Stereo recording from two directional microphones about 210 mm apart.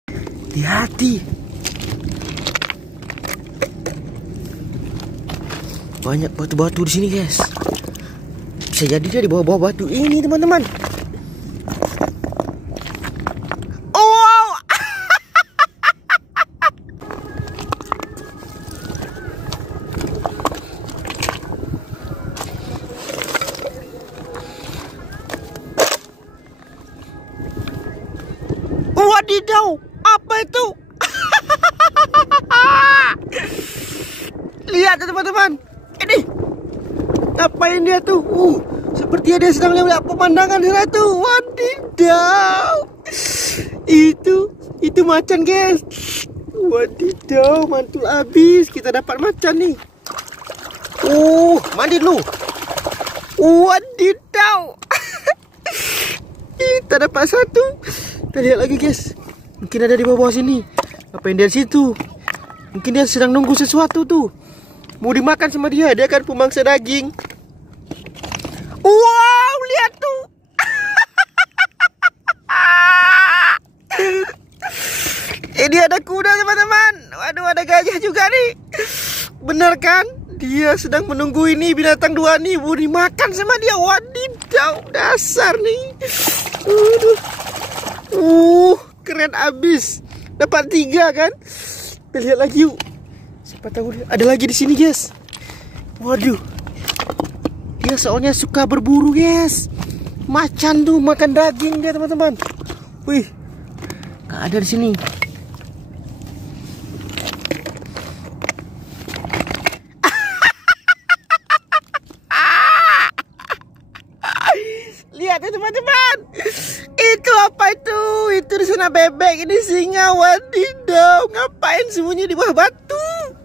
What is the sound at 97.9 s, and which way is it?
Speech, 5° right (ahead or behind).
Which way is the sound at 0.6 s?
10° right (ahead or behind).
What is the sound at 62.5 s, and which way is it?
Speech, 5° right (ahead or behind).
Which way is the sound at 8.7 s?
Centre (ahead or behind).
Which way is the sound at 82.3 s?
Centre (ahead or behind).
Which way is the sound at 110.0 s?
Centre (ahead or behind).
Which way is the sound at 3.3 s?
50° right (ahead or behind).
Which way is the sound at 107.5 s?
45° right (ahead or behind).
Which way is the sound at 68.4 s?
Centre (ahead or behind).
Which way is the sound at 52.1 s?
15° right (ahead or behind).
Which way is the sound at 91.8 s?
10° right (ahead or behind).